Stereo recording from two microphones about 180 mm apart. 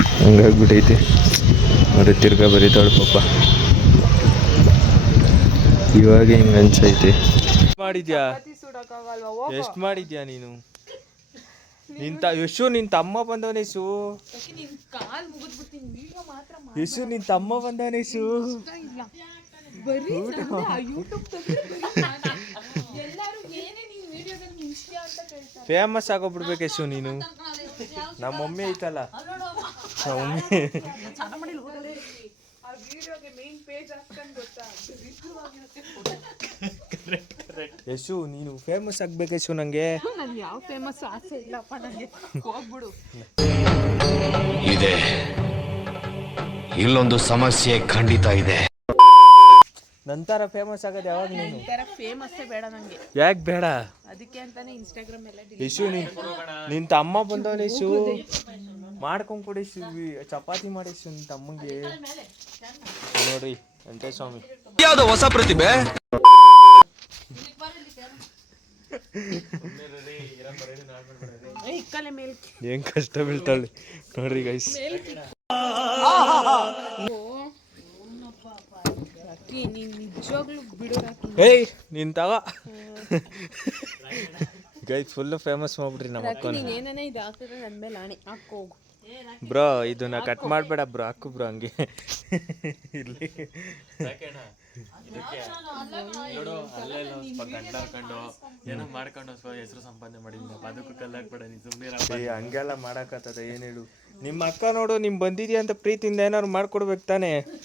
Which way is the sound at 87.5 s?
15° left (ahead or behind).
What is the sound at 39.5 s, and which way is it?
Speech, 5° left (ahead or behind).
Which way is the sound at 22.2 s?
10° right (ahead or behind).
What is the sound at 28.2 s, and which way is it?
Speech, 10° left (ahead or behind).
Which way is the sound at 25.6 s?
25° right (ahead or behind).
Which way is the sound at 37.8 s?
25° left (ahead or behind).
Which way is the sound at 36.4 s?
50° right (ahead or behind).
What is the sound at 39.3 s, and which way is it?
Speech, 15° left (ahead or behind).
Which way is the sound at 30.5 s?
5° right (ahead or behind).